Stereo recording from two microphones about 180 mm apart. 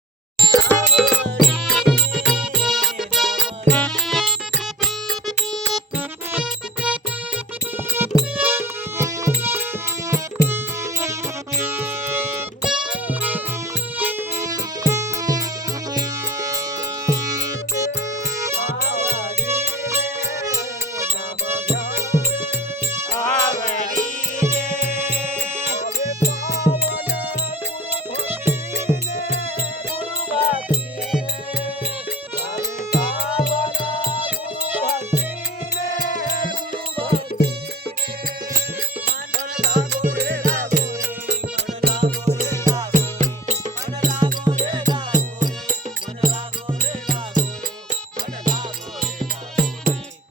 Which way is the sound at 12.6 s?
5° right (ahead or behind).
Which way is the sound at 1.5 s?
Centre (ahead or behind).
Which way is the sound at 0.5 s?
10° left (ahead or behind).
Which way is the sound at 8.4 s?
10° right (ahead or behind).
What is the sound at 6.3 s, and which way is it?
Music, 5° right (ahead or behind).